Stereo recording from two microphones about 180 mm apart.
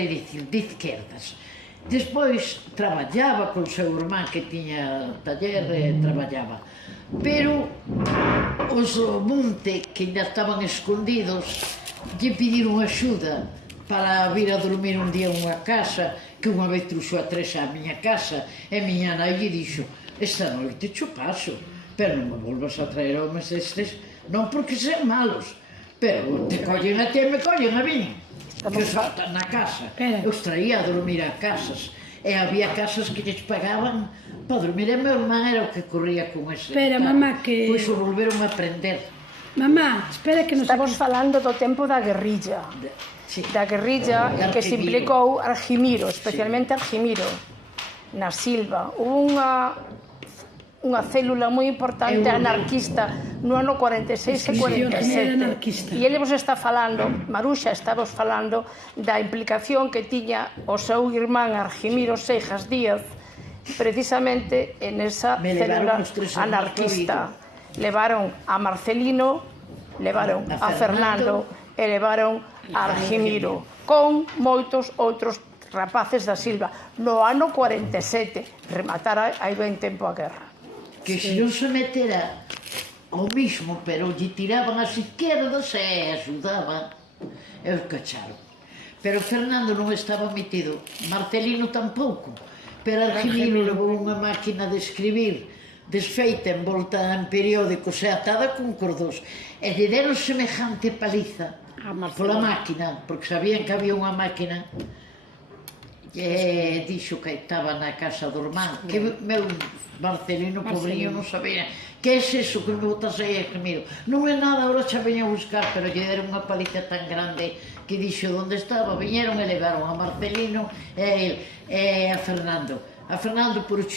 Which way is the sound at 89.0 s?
50° left (ahead or behind).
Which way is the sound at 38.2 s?
50° left (ahead or behind).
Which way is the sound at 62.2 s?
5° left (ahead or behind).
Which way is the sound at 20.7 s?
45° left (ahead or behind).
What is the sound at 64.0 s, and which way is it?
A woman's voice, 5° left (ahead or behind).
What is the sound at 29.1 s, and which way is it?
Speech, 45° left (ahead or behind).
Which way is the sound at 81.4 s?
45° left (ahead or behind).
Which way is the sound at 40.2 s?
10° left (ahead or behind).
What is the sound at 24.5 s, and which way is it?
Speech, 45° left (ahead or behind).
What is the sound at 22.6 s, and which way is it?
A man's voice, 50° left (ahead or behind).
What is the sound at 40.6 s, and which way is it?
A woman's voice, 5° right (ahead or behind).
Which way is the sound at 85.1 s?
45° left (ahead or behind).